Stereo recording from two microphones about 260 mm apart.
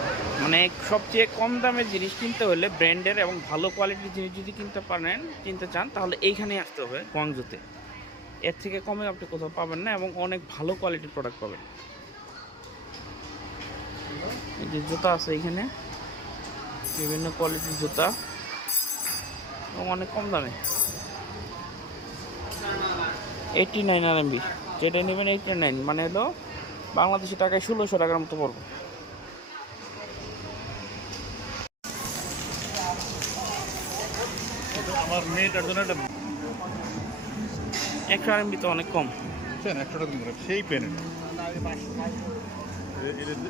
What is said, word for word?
মানে সবচেয়ে কম দামের জিনিস কিনতে হলে ব্র্যান্ডের এবং ভালো কোয়ালিটির জিনিস যদি কিনতে পারেন কিনতে চান তাহলে এইখানেই আসতে হবে গুয়াংজুতে। এর থেকে কমে আপনি কোথাও পাবেন না এবং অনেক ভালো কোয়ালিটির প্রোডাক্ট পাবেন। এই যে জুতা আছে এইখানে, বিভিন্ন কোয়ালিটির জুতা এবং অনেক কম দামে। এইটটি নাইন আর এমবি যেটা নেবেন এইটটি নাইন মানে হলো বাংলাদেশি টাকায় ষোলোশো টাকার মতো পড়বে। আমার মেয়েটার জন্য একটা একশো আর এমবি তো অনেক কম, একশো টাকা সেই পেন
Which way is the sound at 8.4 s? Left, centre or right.
Centre.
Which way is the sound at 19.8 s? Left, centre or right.
Centre.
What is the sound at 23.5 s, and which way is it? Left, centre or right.
Speech, centre.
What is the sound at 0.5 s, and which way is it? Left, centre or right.
Speech, centre.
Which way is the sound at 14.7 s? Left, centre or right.
Centre.